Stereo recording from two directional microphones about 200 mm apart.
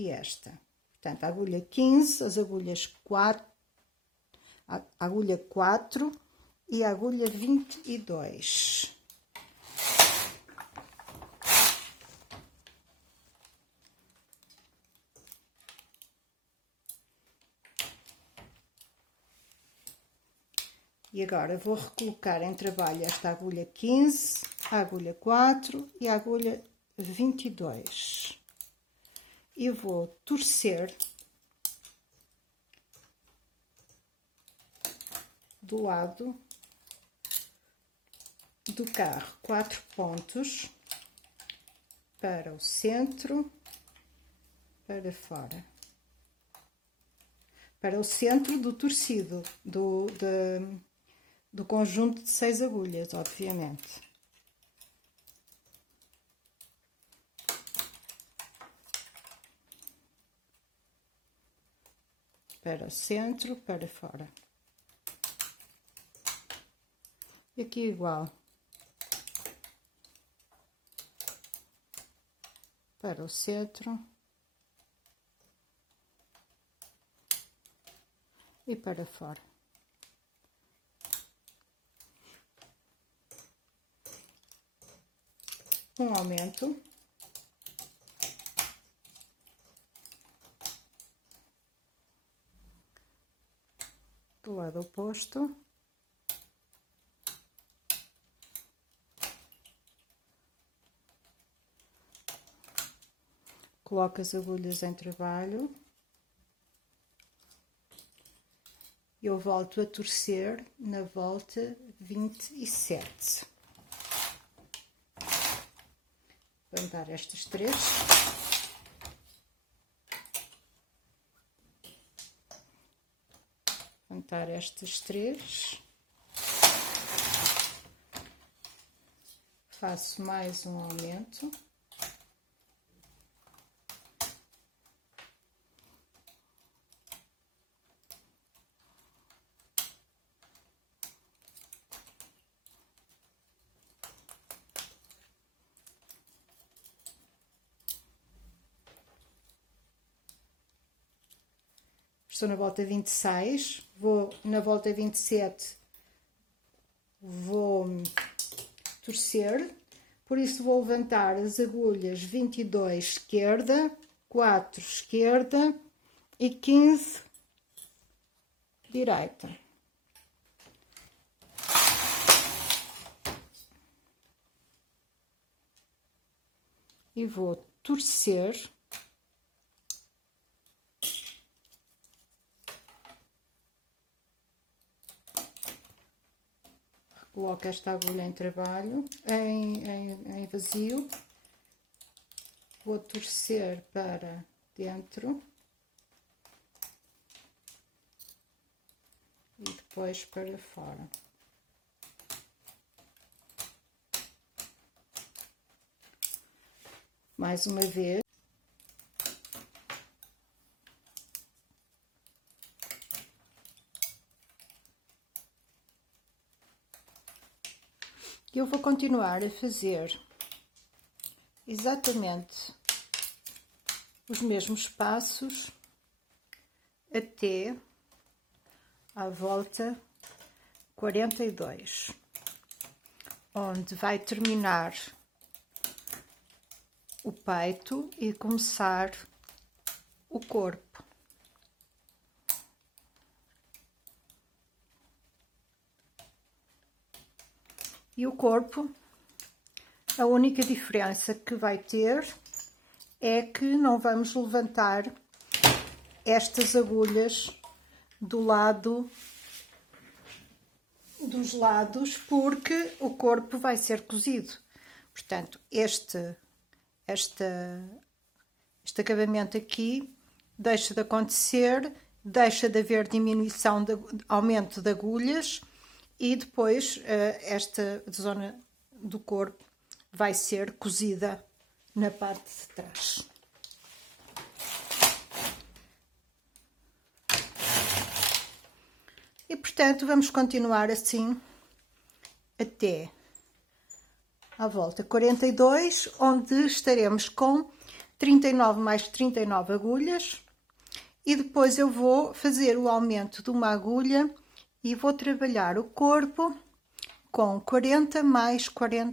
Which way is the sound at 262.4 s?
10° right (ahead or behind).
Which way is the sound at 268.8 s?
Centre (ahead or behind).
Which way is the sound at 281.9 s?
15° right (ahead or behind).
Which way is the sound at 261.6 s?
35° right (ahead or behind).